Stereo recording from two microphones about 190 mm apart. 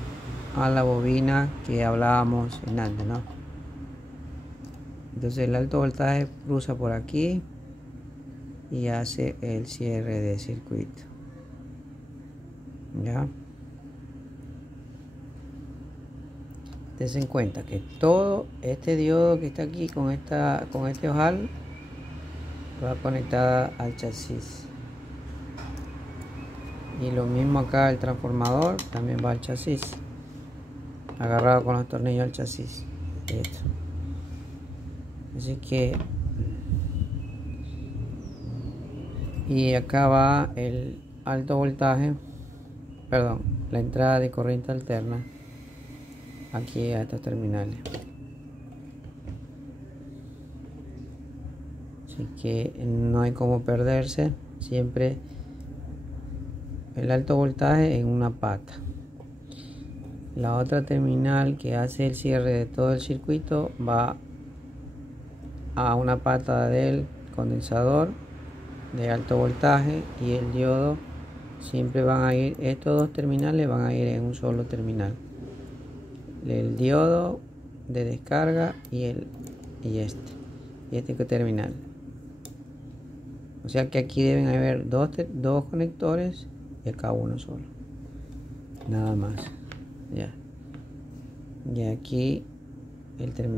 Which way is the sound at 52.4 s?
5° right (ahead or behind).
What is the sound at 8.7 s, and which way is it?
Speech, 5° left (ahead or behind).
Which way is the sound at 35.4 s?
10° right (ahead or behind).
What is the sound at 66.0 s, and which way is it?
Speech, 5° right (ahead or behind).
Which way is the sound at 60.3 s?
10° right (ahead or behind).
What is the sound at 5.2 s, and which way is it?
Speech, centre (ahead or behind).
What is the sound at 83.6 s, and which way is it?
Speech, centre (ahead or behind).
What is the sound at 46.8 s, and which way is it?
Speech, 5° right (ahead or behind).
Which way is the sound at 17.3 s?
5° right (ahead or behind).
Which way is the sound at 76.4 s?
Centre (ahead or behind).